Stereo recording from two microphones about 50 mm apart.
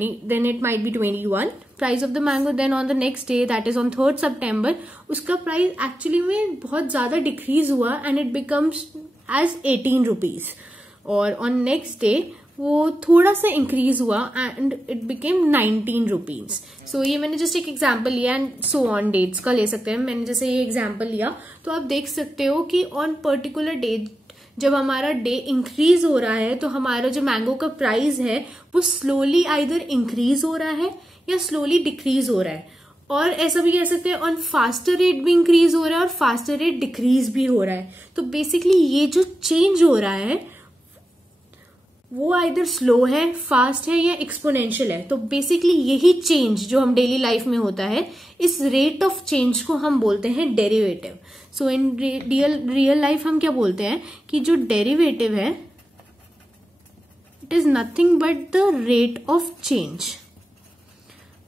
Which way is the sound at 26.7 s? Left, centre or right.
Centre.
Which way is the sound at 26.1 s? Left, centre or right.
Centre.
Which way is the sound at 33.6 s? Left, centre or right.
Right.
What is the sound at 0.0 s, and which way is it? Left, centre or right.
A woman's voice, right.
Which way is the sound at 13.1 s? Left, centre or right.
Right.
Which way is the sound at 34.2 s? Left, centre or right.
Centre.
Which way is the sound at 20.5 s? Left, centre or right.
Right.